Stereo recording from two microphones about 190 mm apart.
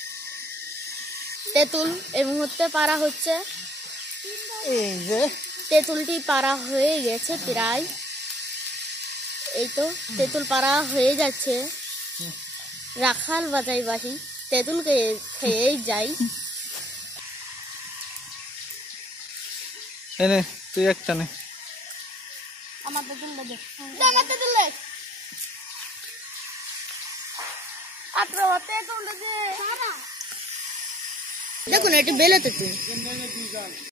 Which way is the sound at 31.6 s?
55° right (ahead or behind).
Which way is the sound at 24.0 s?
40° right (ahead or behind).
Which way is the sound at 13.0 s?
5° right (ahead or behind).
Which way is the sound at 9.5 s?
Centre (ahead or behind).